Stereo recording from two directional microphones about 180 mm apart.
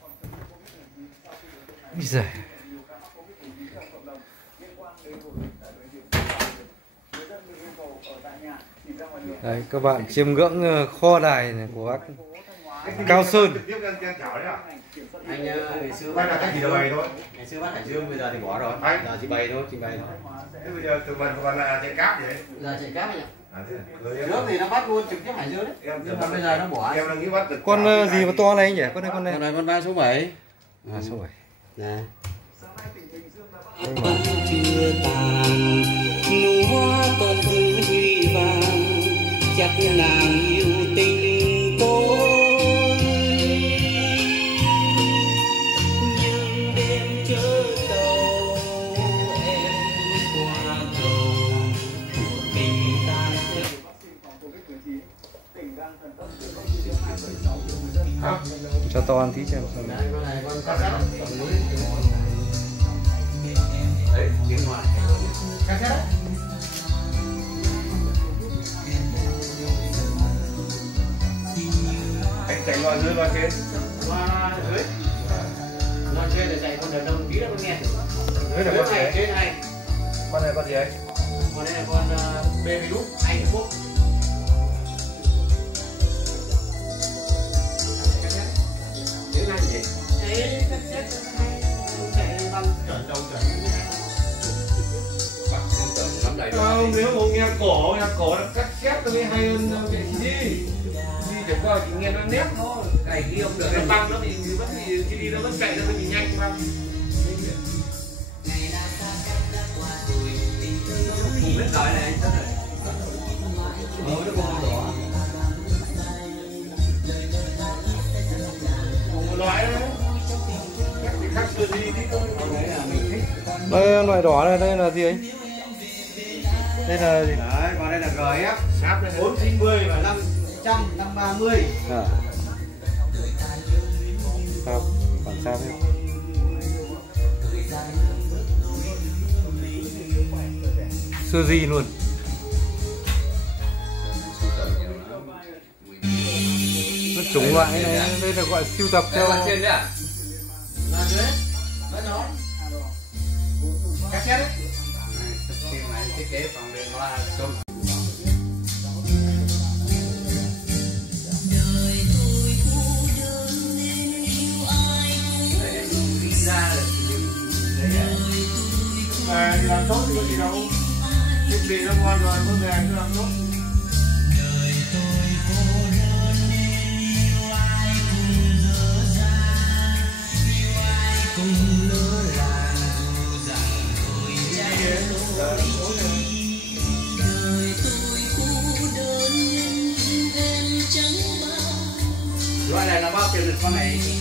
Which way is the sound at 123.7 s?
5° left (ahead or behind).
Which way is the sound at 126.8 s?
Centre (ahead or behind).